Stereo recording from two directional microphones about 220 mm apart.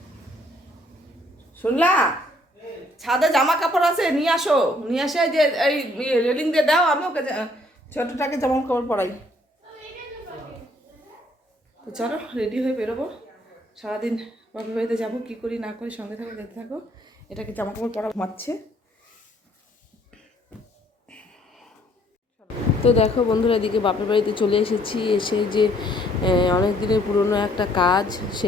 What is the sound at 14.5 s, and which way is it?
Speech, 5° right (ahead or behind).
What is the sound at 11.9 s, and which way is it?
A woman's voice, 5° right (ahead or behind).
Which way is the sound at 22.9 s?
25° left (ahead or behind).